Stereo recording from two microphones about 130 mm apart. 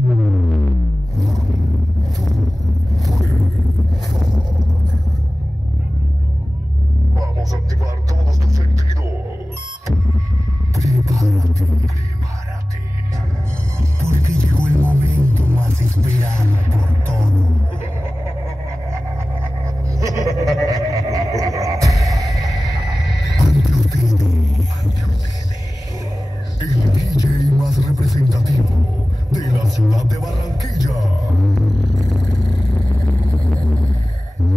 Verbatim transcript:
Vamos a activar todos tus sentidos. Prepárate, prepárate. Porque llegó el momento más esperado por todos. Ante ustedes, ante ustedes, el D J más representativo de la ciudad de Barranquilla.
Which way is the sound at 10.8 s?
25° right (ahead or behind).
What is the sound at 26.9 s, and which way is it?
Music, 25° left (ahead or behind).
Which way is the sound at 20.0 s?
25° right (ahead or behind).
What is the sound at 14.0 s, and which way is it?
Music, 20° right (ahead or behind).